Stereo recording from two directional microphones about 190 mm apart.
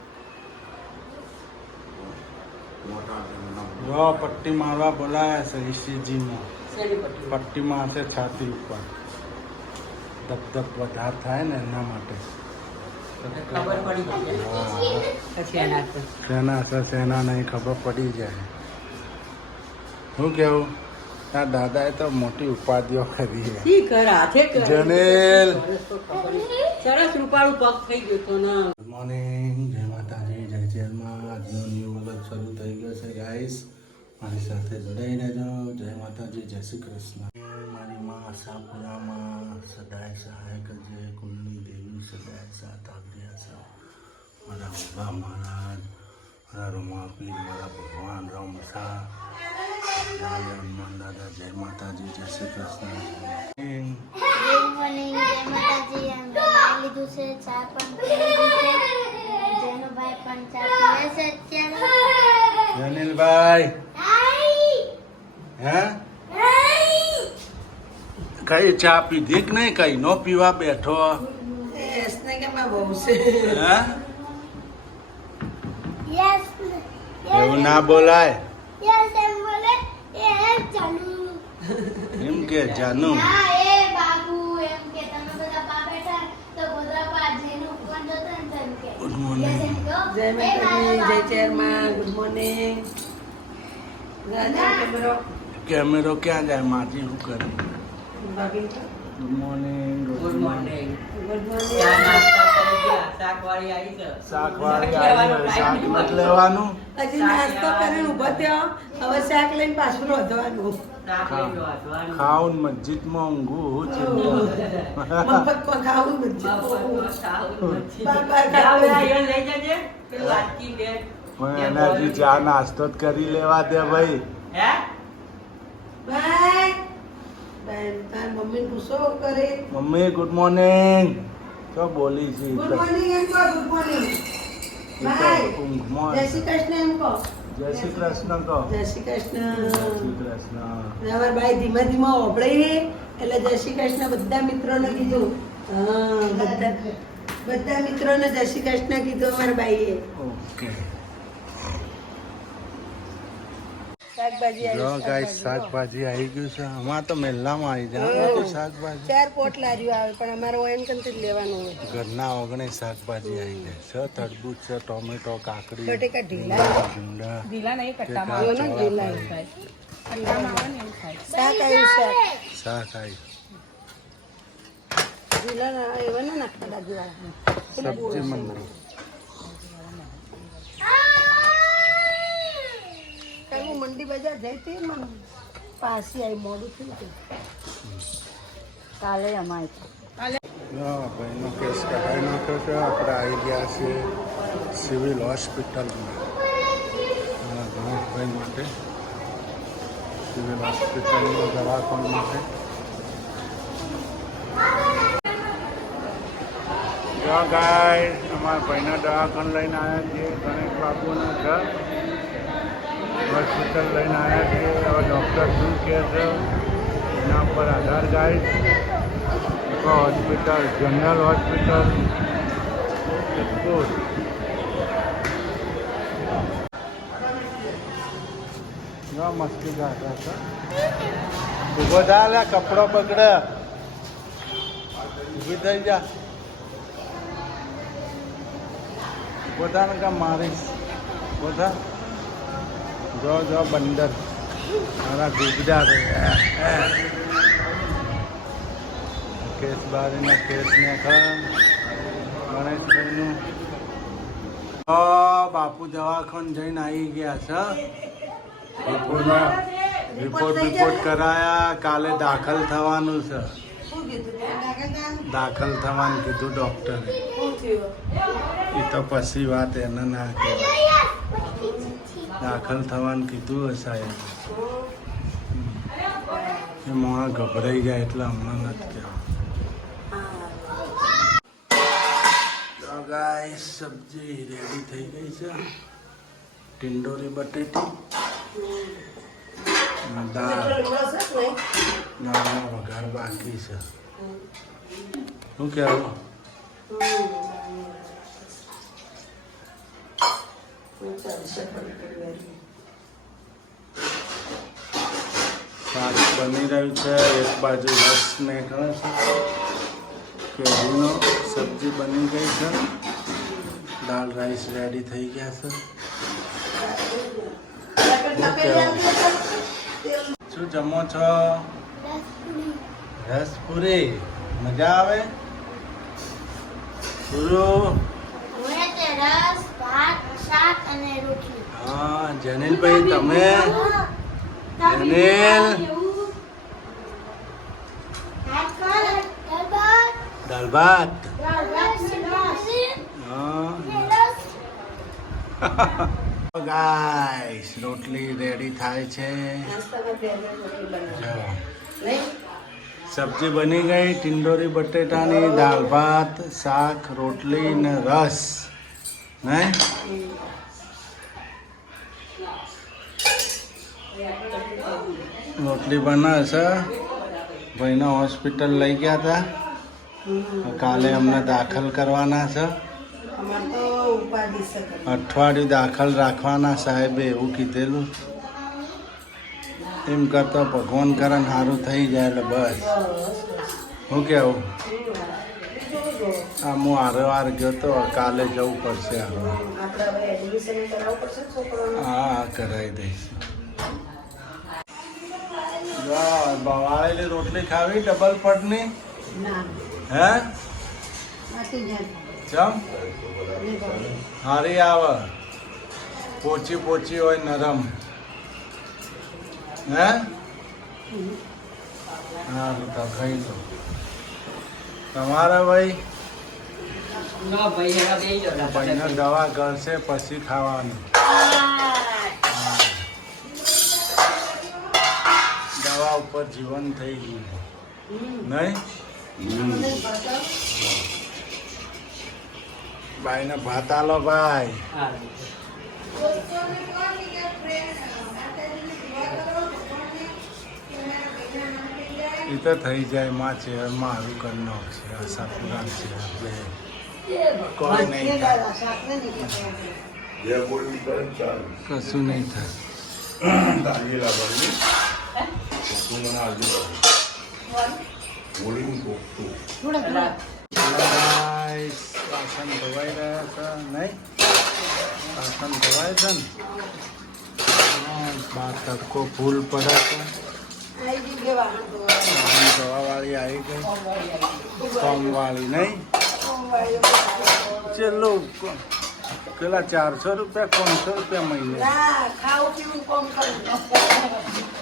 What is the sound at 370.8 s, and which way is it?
A man's voice, centre (ahead or behind).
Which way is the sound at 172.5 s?
Centre (ahead or behind).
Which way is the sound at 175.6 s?
30° right (ahead or behind).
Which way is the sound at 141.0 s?
Centre (ahead or behind).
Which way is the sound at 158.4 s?
Centre (ahead or behind).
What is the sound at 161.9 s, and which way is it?
Speech, centre (ahead or behind).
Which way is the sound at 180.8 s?
55° right (ahead or behind).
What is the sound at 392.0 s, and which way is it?
A man's voice, centre (ahead or behind).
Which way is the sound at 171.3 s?
55° right (ahead or behind).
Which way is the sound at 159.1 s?
55° right (ahead or behind).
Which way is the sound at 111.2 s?
5° right (ahead or behind).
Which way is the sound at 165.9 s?
55° right (ahead or behind).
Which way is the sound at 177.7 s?
10° right (ahead or behind).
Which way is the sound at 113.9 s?
Centre (ahead or behind).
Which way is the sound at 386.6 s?
5° right (ahead or behind).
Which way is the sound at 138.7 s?
Centre (ahead or behind).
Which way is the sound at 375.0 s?
Centre (ahead or behind).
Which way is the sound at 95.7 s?
Centre (ahead or behind).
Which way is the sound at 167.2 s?
5° right (ahead or behind).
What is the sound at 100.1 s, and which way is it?
A child's voice, centre (ahead or behind).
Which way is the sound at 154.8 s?
Centre (ahead or behind).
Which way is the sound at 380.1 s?
Centre (ahead or behind).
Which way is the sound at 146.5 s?
Centre (ahead or behind).